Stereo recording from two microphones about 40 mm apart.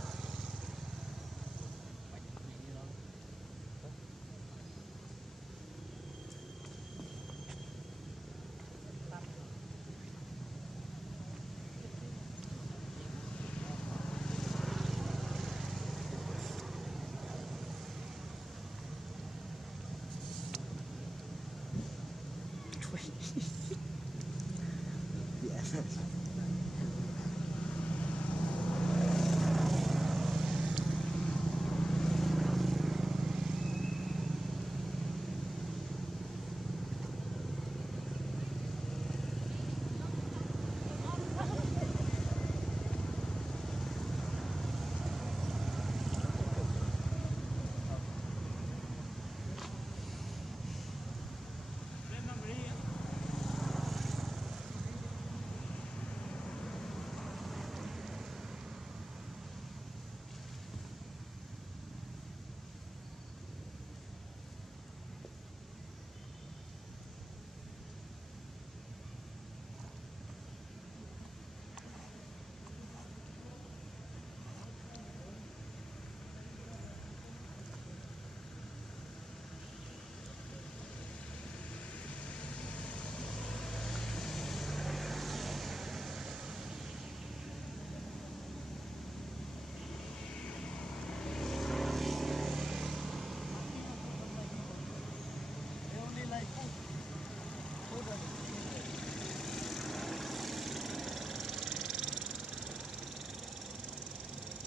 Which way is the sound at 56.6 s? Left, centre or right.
Centre.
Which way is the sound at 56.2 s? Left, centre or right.
Left.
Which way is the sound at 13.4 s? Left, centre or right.
Left.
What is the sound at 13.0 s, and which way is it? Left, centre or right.
Vehicle, centre.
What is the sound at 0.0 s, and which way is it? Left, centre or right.
Vehicle, centre.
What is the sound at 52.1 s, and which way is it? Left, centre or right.
Vehicle, left.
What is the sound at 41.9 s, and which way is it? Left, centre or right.
Vehicle, centre.